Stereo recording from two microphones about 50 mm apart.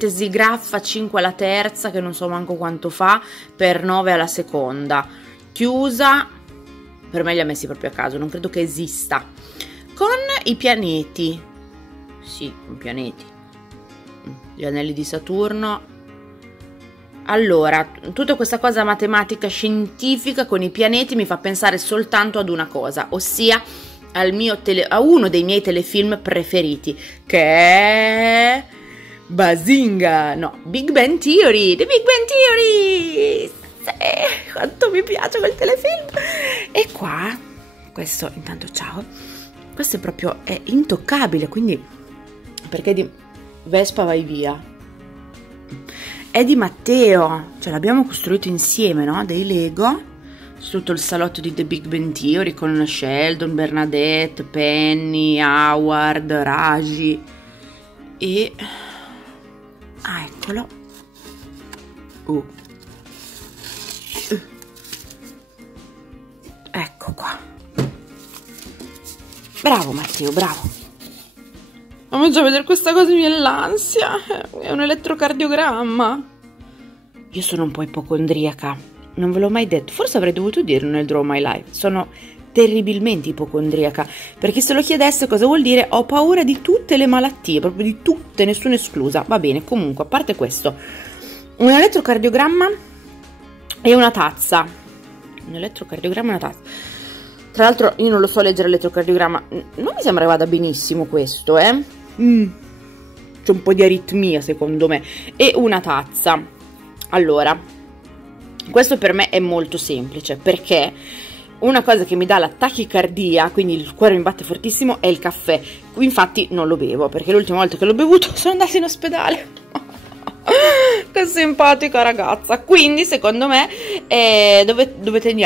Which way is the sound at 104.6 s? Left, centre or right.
Centre.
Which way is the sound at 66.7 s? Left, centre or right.
Right.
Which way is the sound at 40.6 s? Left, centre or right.
Right.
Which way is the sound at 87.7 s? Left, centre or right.
Right.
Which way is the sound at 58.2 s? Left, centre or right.
Centre.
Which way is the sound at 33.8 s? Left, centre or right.
Right.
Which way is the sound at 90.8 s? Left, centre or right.
Right.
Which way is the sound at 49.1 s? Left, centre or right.
Right.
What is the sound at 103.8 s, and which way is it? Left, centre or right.
Speech, right.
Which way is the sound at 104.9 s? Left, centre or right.
Right.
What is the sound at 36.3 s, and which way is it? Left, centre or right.
A woman's voice, right.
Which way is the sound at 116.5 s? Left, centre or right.
Right.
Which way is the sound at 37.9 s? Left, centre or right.
Right.